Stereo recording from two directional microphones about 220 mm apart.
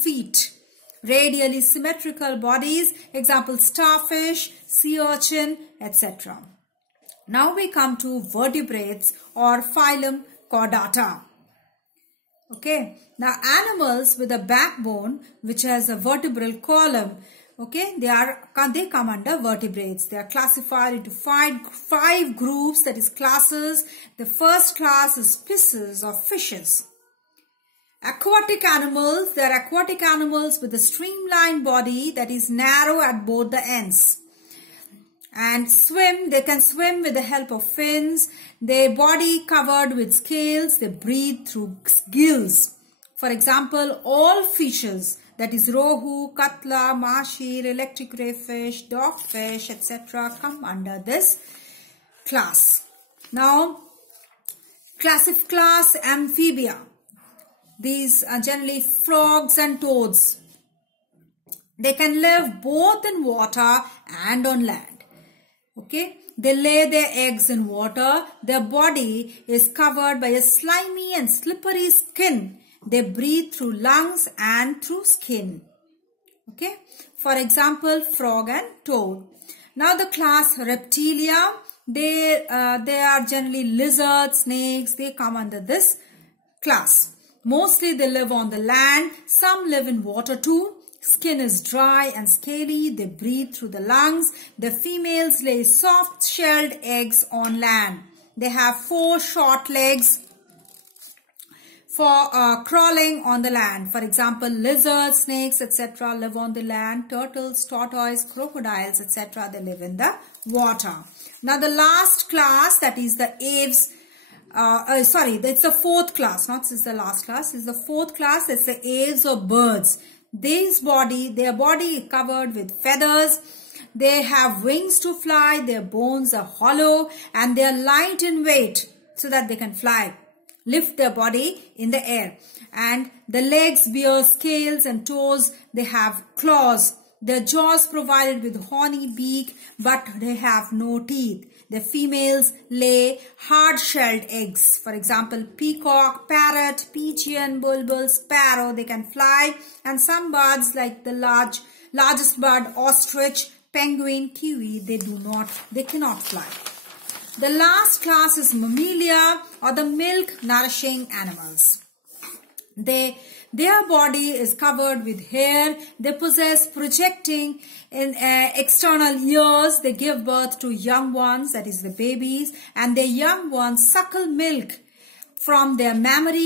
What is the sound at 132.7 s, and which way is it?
Speech, 50° left (ahead or behind).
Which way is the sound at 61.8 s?
50° left (ahead or behind).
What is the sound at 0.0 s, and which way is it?
A woman's voice, 50° left (ahead or behind).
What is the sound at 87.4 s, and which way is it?
Speech, 50° left (ahead or behind).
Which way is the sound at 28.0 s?
50° left (ahead or behind).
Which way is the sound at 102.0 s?
50° left (ahead or behind).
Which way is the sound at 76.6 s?
50° left (ahead or behind).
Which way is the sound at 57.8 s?
50° left (ahead or behind).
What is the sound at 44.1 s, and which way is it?
A woman's voice, 50° left (ahead or behind).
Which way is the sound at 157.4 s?
50° left (ahead or behind).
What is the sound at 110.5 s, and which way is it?
A woman's voice, 50° left (ahead or behind).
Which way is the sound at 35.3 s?
50° left (ahead or behind).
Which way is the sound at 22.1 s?
50° left (ahead or behind).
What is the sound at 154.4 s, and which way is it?
Speech, 50° left (ahead or behind).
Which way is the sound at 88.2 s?
50° left (ahead or behind).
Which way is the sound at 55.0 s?
50° left (ahead or behind).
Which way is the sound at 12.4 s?
50° left (ahead or behind).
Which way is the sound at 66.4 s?
50° left (ahead or behind).